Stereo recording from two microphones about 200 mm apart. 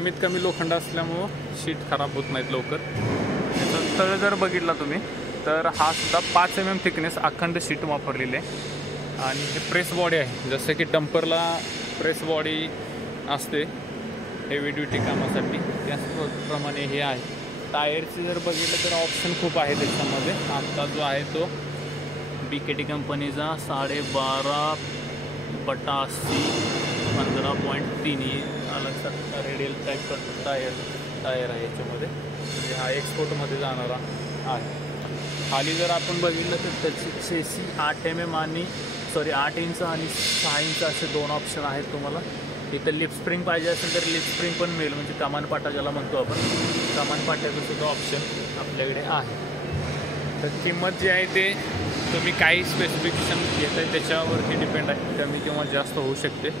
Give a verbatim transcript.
कमीत कमी लोखंड असल्यामुळं शीट खराब होत नाहीत लवकर। याचा तळ जर बघितला तुम्ही तर हा सुद्धा पाच एम एम थिकनेस अखंड शीट वापरलेली आहे आणि हे प्रेस बॉडी आहे। जसं की डंपरला प्रेस बॉडी असते हेवी ड्युटी कामासाठी, त्याचप्रमाणे हे आहे। टायरचे जर बघितलं तर ऑप्शन खूप आहे त्याच्यामध्ये। आत्ता जो आहे तो बी के टी कंपनीचा साडेबारा बटा अस्सी पंधरा पॉईंट तीन ही अलग रेडियल टाईप टायर टायर आहे याच्यामध्ये, म्हणजे हा एक्सपोर्टमध्ये जाणारा आहे। खाली जर आपण बघितलं तर त्याची चेसी आठ एम एम आणि सॉरी आठ इंच आणि सहा इंच असे दोन ऑप्शन आहेत तुम्हाला। इथं लिप स्प्रिंग पाहिजे असेल तर लिप स्प्रिंग पण मिळेल, म्हणजे कमान पाटा ज्याला म्हणतो आपण, कमान पाट्याचं सुद्धा ऑप्शन आपल्याकडे आहे। तर किंमत जी आहे ते तुम्ही काही स्पेसिफिकेशन घेत आहे त्याच्यावरती डिपेंड आहे, कमी किंवा जास्त होऊ शकते।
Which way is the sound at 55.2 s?
15° right (ahead or behind).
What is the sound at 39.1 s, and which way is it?
Speech, 15° left (ahead or behind).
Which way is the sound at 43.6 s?
Centre (ahead or behind).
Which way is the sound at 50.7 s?
15° left (ahead or behind).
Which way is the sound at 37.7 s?
10° left (ahead or behind).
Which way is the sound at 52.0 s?
Centre (ahead or behind).